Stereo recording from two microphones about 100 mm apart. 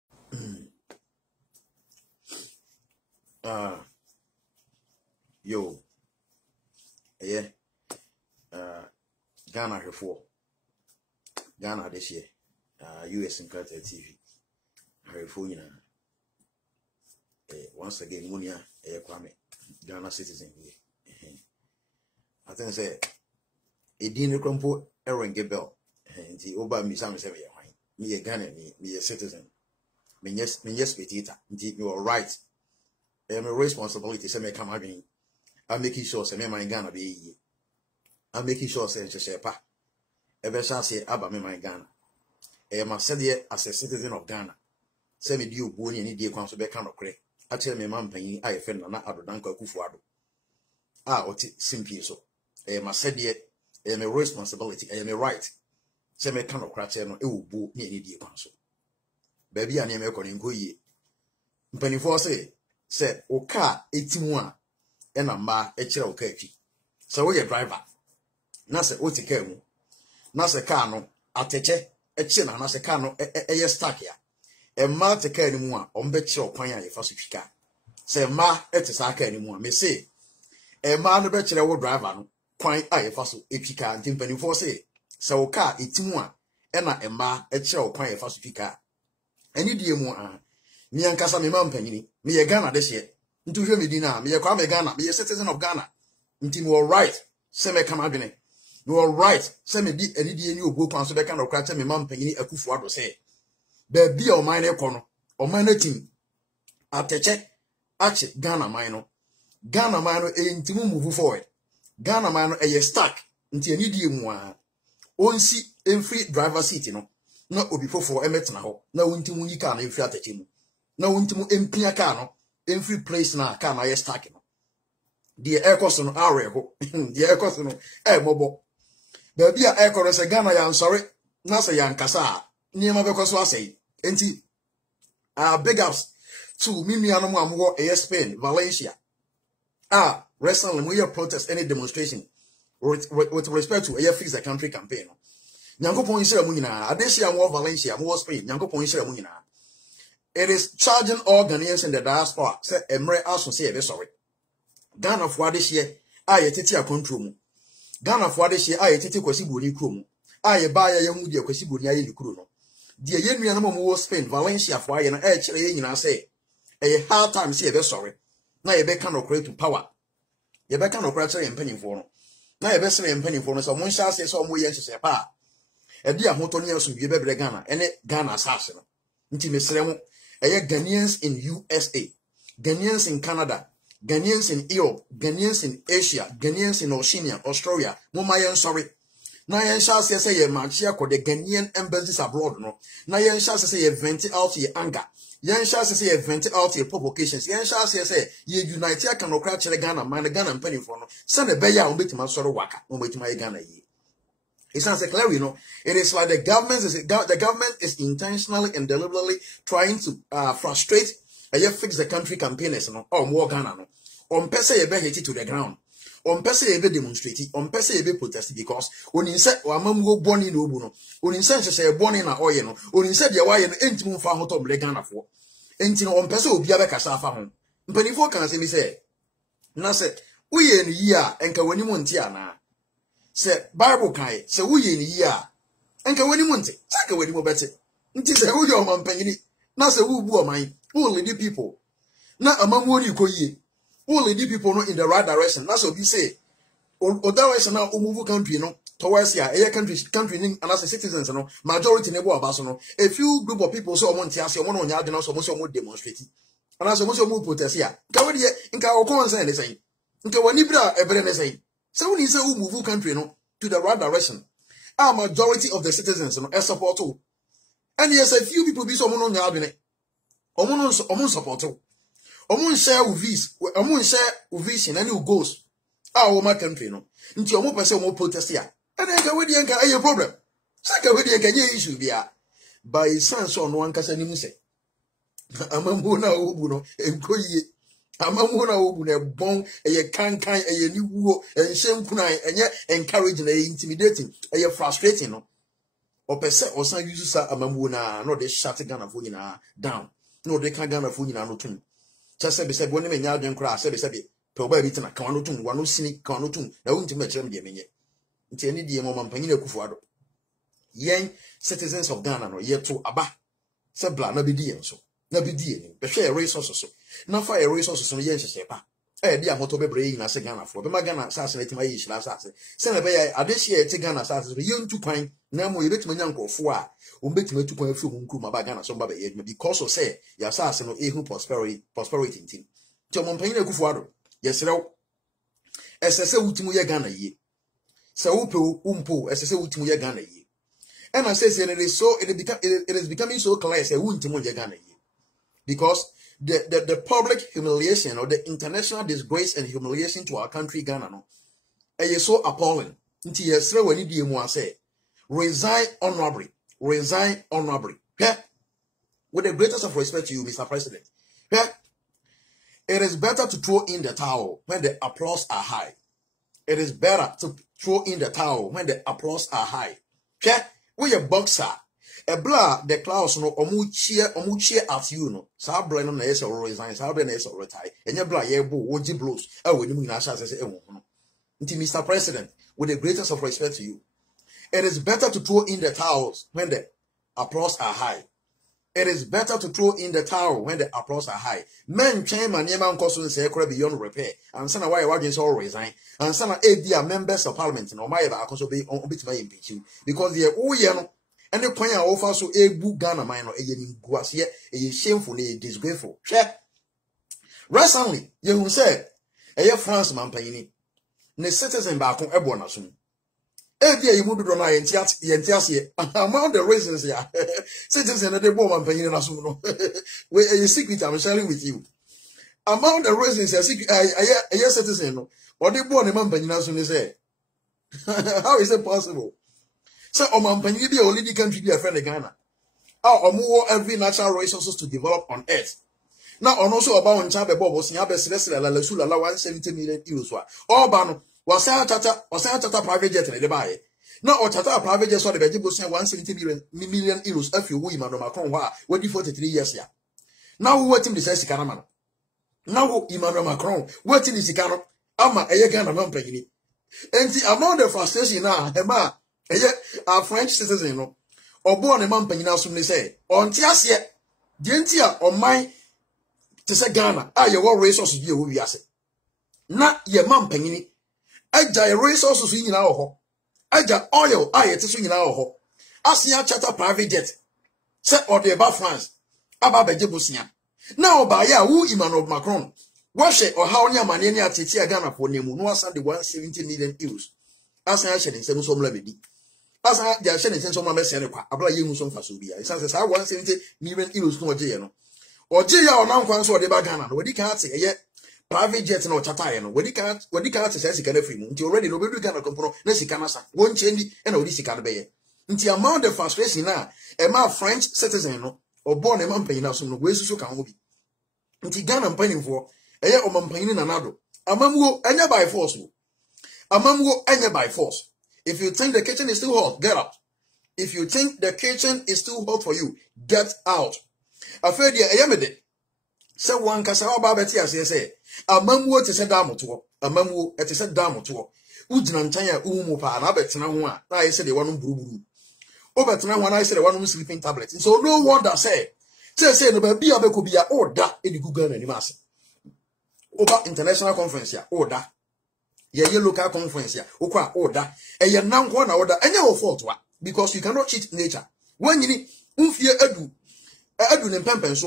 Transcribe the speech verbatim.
uh yo yeah uh Ghana before Ghana this year uh U S Encounter T V her phone you know eh once again Munia eh Kwame Ghana citizen here I think say e din rekompo e ring bell nti oba mi sam say me hwan me e Ghana ni me e citizen me yes me yes petita nti you are right I am a responsibility say me come adwin I'm making sure say me man Ghana be ye I'm making sure say nchesepa e be sha say aba me man Ghana e ma say there as a citizen of Ghana say me di obuo ni die kwan so be kan okre a chere me man panyin a ye fe na Adodan Akufo-Addo ah oti simply so e ma say there I am a responsibility I am a right say me kan okra chere no e obuo ni die kwan so baby ani me ko ni nkoyie mpanifo say say o car etimu a e na ma e kire o car echi so we driver na say o ti car mu na say car no ateche e chi na na say car no e ye stack ya e ma te car ni mu a o mbe kire okwan ya ye fa so twika say ma e te sa car ni mu a me say e ma no be kire wo driver no kwan a ye fa so etwika ntim panifo say say o car etimu a e na e ma e kire okwan ye fa so twika ani die mu a mi ankasa me ma mpanyini me ye Ghana this year ntu hwe me di na me ye kwa me Ghana me ye citizen of Ghana nti you are right say me come adwene you are right say me di ani die ni obuo kwan so be ka no kra che me ma mpanyini Akufo-Addo say be bia o man ne ko no o man na tim ateche ache Ghana man no Ghana man no e ntimu move forward Ghana man no e ye stack nti ani die mu a onsi every driver seat no na obi fofo emetna ho na wontimu ni car na efri ateche mu na wontimu empia car no every place na car na ye stack no the air cost no are ho the air cost no e bobo da bia air cost se Ghana ya nsori na se ya nkasa niema be koso asai enti ah big ups to mi nua no mu amwo e Spain Valencia ah recently we have protest any demonstration with, with, with respect to a fix the country campaign no Nyankopon Israel mu nyina adesia mo Valencia mo Spain Nyankopon Israel mu nyina it is charging all Ghanaians in the diaspora say emre aso say e be sorry Ghana fo adesia aye tete akontro mu Ghana fo adesia aye tete kwasi boni kuro mu aye ba ya ye hu de kwasi boni aye ni kuro no de ye nua no mo Spain Valencia fo aye na e kire ye nyina say e hard time say e be sorry na ye be kan okre to power ye be kan okra kire mpanimfo no na ye be sere mpanimfo no so mo nsa say so mo ye nhese pa ebi ahoto ne yaso wie bebre Ghana ene Ghana asase no nti mesere mo eye Ghanaians in U S A Ghanaians in Canada Ghanaians in Europe Ghanaians in Asia Ghanaians in Oceania Australia mo ma yen sorry na yen sha se say ye match akode Ghanaian embassies abroad no na yen sha se say ye vent out ye anger yen sha se say ye vent out ye provocations yen sha se say ye unite ya kan okra kire Ghana man Ghana mpanifo no se na be ya o betima soro waka o betima ye Ghana yi. It sounds like clear, you know. It is like the government is the government is intentionally and deliberately trying to uh, frustrate a uh, fix the country campaigners, no, or more Ghana, no. On pese ye be hit to the ground. On pese ye be demonstrate. On pese ye be protest because when you say o amamu born in obu no, when you say say born in na oye no, when you say the why no entimu fa ho to ble Ghana fo. Enti no on pese obi aba kasa fa ho. Mpanifo kan say me say na say uye ni yi a enka wani mu ntia na. Say Bible kai say wo ye ni yi a enka wani mu nti saka wani mo bete nti say wo ye o man panyini na say wo bu o man wo lead people na amamu oni ko yi wo lead people no in the right direction na so be say o direction na o move country no towards ya e country country ning and as citizens no majority ne bo abaso no a few group of people so o mo nti ase o mo no nya ade na so mo so mo demonstrate and as mo so mo protest ya nka we de nka o concern ne say nka wani bra ebre ne say so when you say we move country no to the right direction, our majority of the citizens no support to. And yes, a few people be so mono nyabine. Omo omo support to. Omo share with this, omo share with vision and who goes. Our my country no. Nti omo pese omo protest here. And then ka we dey nka a problem. Saka we dey nka nye issue bia. By sense on one kasa ni mu say. Amambo na obu no enkoyie. Amamu na obu na bon eye kankan eye ni wuo enhyem kunan enye encouraging eye intimidating eye frustrating no Or per se, or some uses a mamuna, no, they shut a gun of Funina down. No, they can't gun of Funina no tune. Just said, they said, when they may now don't cry, said, they said, probably a canotun, one no cynic canotun, the ultimate term, Yemini. It's any dear moment, Panino Kufuado. Yang citizens of Ghana, no, yet to Abba. Said Bla, no be dear so. No be dear, but share a resource so. Now for a resource on yes, shepa. Eh, dear motobe brain as a Ghana for the Magana assassinating my ish last assassin. Send a bay, I this year take Ghana assassins, but you two pine, now more you bet my uncle for um bet me two point few Kuma Bagana, some baby, because of say, your assassin or a who prosperity, prosperity team. To Montpellier Kufuado, yes, no. As I say, Utimuya Ghana ye. So umpo, as I say, Utimuya Ghana ye. And I say, it is so, it, become, it, it is becoming so clear, say, Utimuya Ghana ye. Because The, the, the public humiliation or the international disgrace and humiliation to our country, Ghana, no, is so appalling. Until yesterday, when you say, resign honorably, resign honorably. Yeah? With the greatest of respect to you, Mister President. Yeah? It is better to throw in the towel when the applause are high. It is better to throw in the towel when the applause are high. Yeah? We a boxer. A blah, the clouds no omu cheer omu cheer at you no. Sa brain na yes or resign, sa brain yes or retire. And your blah ye bo oji blows. Eh when you na say say no. Nti Mister President, with the greatest of respect to you, it is better to throw in the towels when the applause are high. It is better to throw in the towel when the applause are high. Men chain man yema nkoso say kora beyond repair. And sana why why all resign. And sana eh dear members of parliament no my ba akoso be on bit my impeach because they oh ye no. And the point I offer so a book Ghana mine or a guas yet a shameful, a disgraceful. Recently, you said, a France man paying ne citizen back on Ebona soon. Eh, dear, you moved on my enthusiasm. Among the reasons here, citizen of the woman paying us soon. Where a secret I'm sharing with you. Among the reasons, a secret, a citizen, or the born a man paying us soon say. How is it possible? So, Oman Penny be a lady country be a friend of Ghana. Or more every natural resources to develop on earth. Now, on also about on Chabe Bobo, Sinyabe Celestia, La Lesula, one hundred seventy million euros. Or Bano, was Tata, was Tata private jet in the buy. Now, or Tata private jet, so the Vegetable one hundred seventy million euros, if you women, Macron, what you forty-three years here. Now, what in the says Canaman? Now, Emmanuel Macron, what in the Cano? Ama, a Ghana man penny. And the amount of frustration now, Emma. Our French citizen, no, or born a man penina soon they say, on Tias yet, Dientia or my to say Ghana, are your resources you will say. Not your man penny. I die resources in our home. I die oil, I to swing in our home. As ya chatter private jet. Set or the above France, about Bejibusia. Now by ya who Emmanuel Macron, wash it or how near Manania Titia Ghana for Nemu, no Sunday one seventy million euros. As I said in seven some levity. As I they are sharing some of my Seneca, about you some Fasubia. It says I want seventy million euros no Jano. Or Jia or non Quans or the Bagana, what he can't say yet. Private jets no Chatayano, what he can't, what he can't say, he can free. You already know we can compro, Nessicanasa, won't change and Odisi can be. Until amount of frustration now, a man French citizen or born a man paying us on the ways to can be. Until Ghana paying for a year or man paying another. A man will enter by force. A man will enter by force. If you think the kitchen is too hot, get out. If you think the kitchen is too hot for you, get out. Afraid you are yamede. Say one casawa babeti as you say. A mamu to say damo to a mamu at a set damo to Ujnantanya umupa and abetina. I said the one buru. Over one I said the one sleeping tablet. So no wonder say. Say say no baby could be a order in the Google and mass. Over international conference here, order. Ye local conference here, okwa order. And ye now one order, and your fault because you cannot cheat nature. When you need, fear edu, edu and pempen so.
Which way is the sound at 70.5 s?
35° right (ahead or behind).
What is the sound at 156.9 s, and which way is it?
Speech, 45° right (ahead or behind).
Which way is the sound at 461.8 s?
30° right (ahead or behind).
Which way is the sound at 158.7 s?
35° right (ahead or behind).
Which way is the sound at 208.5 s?
40° right (ahead or behind).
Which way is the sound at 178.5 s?
45° right (ahead or behind).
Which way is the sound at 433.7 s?
30° right (ahead or behind).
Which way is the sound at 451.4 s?
35° right (ahead or behind).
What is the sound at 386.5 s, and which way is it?
Speech, 35° right (ahead or behind).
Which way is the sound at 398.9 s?
40° right (ahead or behind).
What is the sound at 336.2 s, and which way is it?
Speech, 30° left (ahead or behind).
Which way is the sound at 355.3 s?
30° right (ahead or behind).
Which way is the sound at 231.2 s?
35° right (ahead or behind).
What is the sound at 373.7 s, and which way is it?
Speech, 30° left (ahead or behind).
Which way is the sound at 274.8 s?
40° right (ahead or behind).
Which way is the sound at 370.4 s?
35° right (ahead or behind).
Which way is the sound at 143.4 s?
35° right (ahead or behind).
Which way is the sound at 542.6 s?
30° right (ahead or behind).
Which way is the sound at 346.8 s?
30° right (ahead or behind).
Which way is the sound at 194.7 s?
35° right (ahead or behind).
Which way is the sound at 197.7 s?
40° right (ahead or behind).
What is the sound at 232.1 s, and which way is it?
Speech, 40° right (ahead or behind).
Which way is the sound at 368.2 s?
30° right (ahead or behind).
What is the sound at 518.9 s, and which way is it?
Speech, 30° right (ahead or behind).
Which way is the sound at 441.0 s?
30° right (ahead or behind).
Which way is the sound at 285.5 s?
35° right (ahead or behind).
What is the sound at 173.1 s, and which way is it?
Speech, 40° right (ahead or behind).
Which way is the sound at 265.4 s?
35° right (ahead or behind).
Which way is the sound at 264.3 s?
40° right (ahead or behind).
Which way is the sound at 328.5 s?
35° right (ahead or behind).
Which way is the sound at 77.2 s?
35° right (ahead or behind).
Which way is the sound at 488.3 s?
45° right (ahead or behind).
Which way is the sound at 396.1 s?
35° right (ahead or behind).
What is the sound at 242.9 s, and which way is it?
Speech, 35° right (ahead or behind).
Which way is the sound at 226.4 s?
30° right (ahead or behind).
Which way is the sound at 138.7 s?
35° right (ahead or behind).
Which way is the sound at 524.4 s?
35° right (ahead or behind).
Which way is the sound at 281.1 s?
30° right (ahead or behind).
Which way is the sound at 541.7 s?
25° right (ahead or behind).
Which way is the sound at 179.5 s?
35° right (ahead or behind).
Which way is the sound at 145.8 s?
35° right (ahead or behind).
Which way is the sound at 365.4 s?
35° right (ahead or behind).